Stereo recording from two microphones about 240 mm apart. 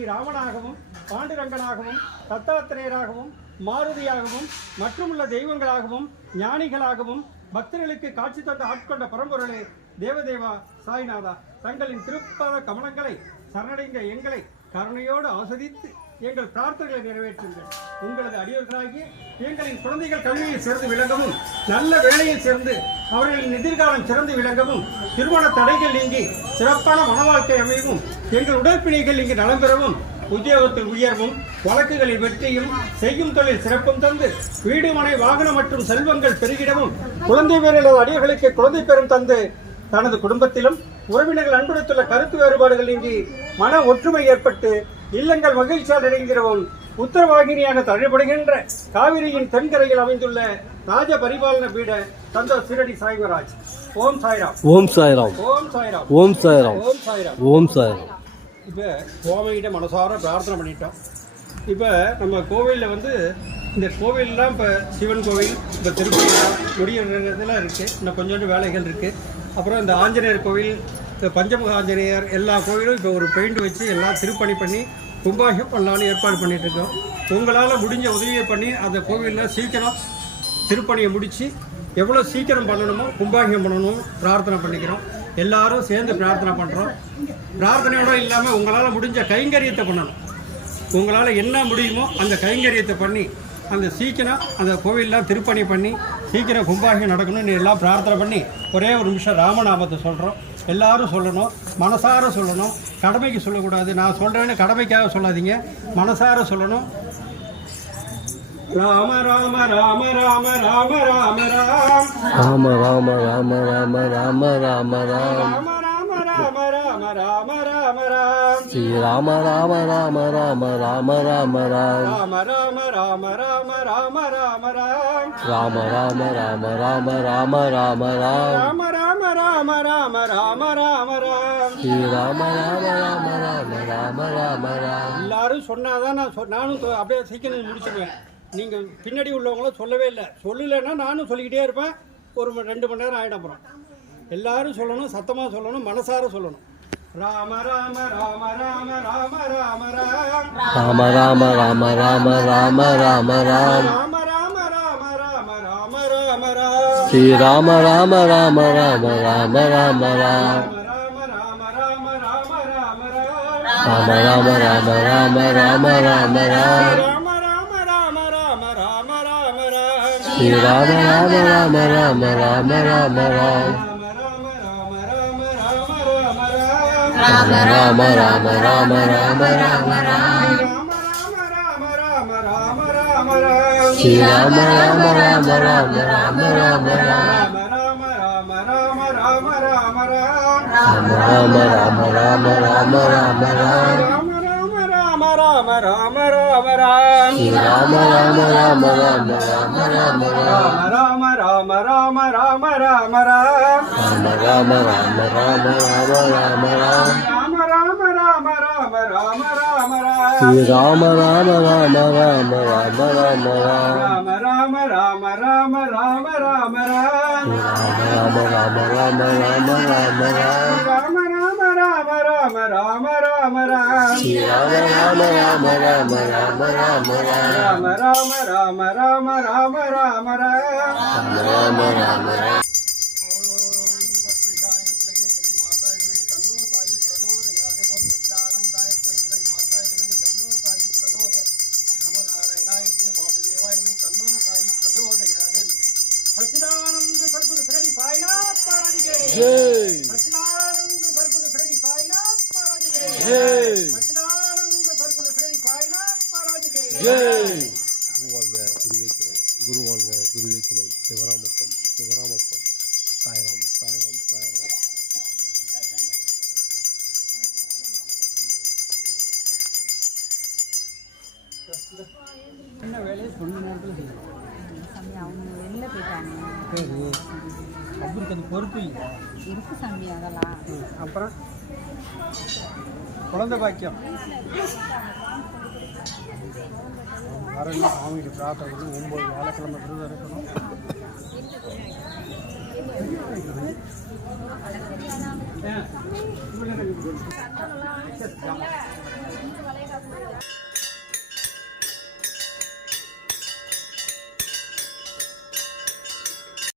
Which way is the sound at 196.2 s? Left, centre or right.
Centre.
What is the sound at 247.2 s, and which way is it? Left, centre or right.
Jingle bell, centre.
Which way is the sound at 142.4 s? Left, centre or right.
Right.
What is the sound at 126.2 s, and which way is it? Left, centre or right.
A man's voice, right.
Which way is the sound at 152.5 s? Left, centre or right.
Centre.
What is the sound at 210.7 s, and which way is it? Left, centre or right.
Speech, centre.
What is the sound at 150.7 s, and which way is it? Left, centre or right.
Mantra, centre.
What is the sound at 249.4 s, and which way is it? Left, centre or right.
Music, centre.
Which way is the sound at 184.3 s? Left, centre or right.
Centre.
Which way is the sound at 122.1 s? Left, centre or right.
Right.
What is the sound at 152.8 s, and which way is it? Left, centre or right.
Mantra, centre.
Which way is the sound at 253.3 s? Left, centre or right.
Centre.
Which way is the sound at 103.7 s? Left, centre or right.
Right.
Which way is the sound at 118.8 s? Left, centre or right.
Centre.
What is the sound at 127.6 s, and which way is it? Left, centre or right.
Speech, centre.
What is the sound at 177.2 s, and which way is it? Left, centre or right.
Music, centre.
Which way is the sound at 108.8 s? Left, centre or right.
Right.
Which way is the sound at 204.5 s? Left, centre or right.
Centre.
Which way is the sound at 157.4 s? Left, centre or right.
Centre.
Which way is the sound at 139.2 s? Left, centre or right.
Right.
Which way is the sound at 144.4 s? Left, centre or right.
Right.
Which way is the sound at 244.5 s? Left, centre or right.
Centre.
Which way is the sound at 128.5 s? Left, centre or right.
Right.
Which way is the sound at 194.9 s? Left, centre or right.
Right.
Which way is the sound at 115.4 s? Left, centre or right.
Right.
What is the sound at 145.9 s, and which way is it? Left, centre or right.
A man's voice, right.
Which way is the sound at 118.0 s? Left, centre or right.
Right.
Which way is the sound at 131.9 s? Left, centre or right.
Centre.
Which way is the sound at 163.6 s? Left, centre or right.
Centre.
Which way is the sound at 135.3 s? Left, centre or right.
Right.